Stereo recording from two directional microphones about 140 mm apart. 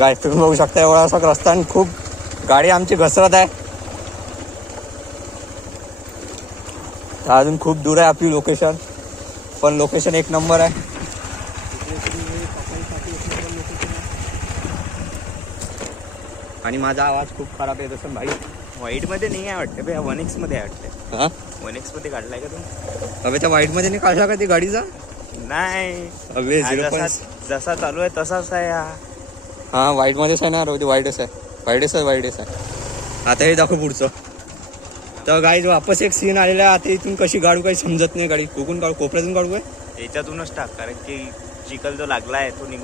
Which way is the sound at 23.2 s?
90° right.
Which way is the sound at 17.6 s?
30° right (ahead or behind).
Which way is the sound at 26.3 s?
70° right (ahead or behind).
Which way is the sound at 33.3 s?
90° right.